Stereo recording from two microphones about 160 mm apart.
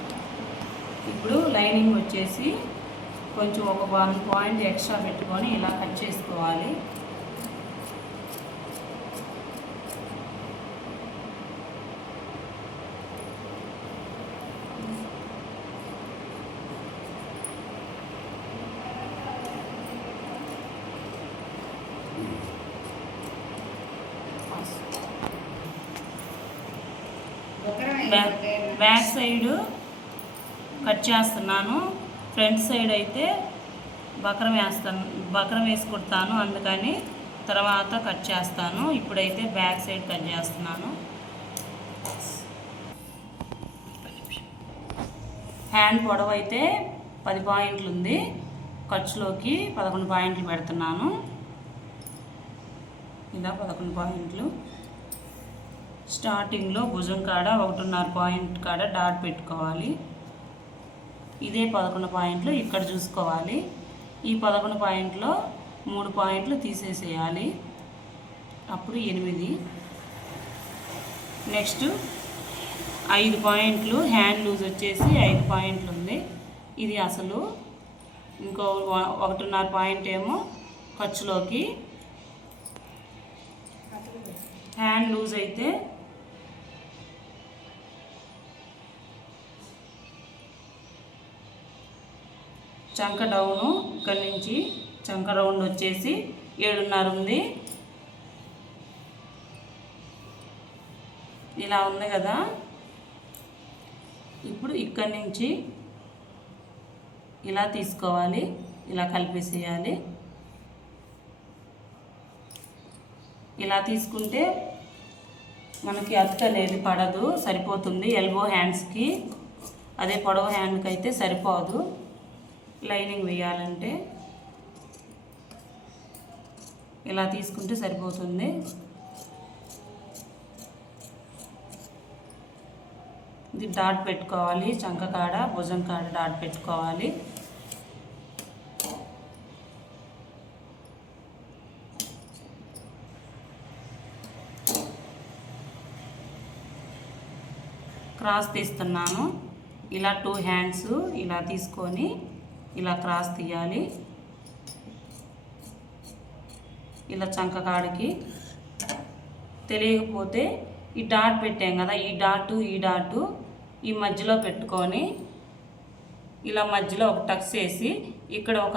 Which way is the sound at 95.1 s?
10° left (ahead or behind).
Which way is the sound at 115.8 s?
15° left (ahead or behind).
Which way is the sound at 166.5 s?
Centre (ahead or behind).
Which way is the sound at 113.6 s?
10° left (ahead or behind).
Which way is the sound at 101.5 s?
5° left (ahead or behind).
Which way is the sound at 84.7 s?
15° left (ahead or behind).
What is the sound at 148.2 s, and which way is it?
A woman's voice, centre (ahead or behind).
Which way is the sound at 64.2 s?
10° left (ahead or behind).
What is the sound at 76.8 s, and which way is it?
Speech, centre (ahead or behind).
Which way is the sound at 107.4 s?
Centre (ahead or behind).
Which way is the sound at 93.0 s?
10° left (ahead or behind).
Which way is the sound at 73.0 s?
Centre (ahead or behind).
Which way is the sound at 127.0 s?
5° left (ahead or behind).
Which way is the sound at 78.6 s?
Centre (ahead or behind).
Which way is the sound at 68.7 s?
5° left (ahead or behind).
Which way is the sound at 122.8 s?
10° left (ahead or behind).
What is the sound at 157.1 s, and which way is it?
A woman's voice, 5° right (ahead or behind).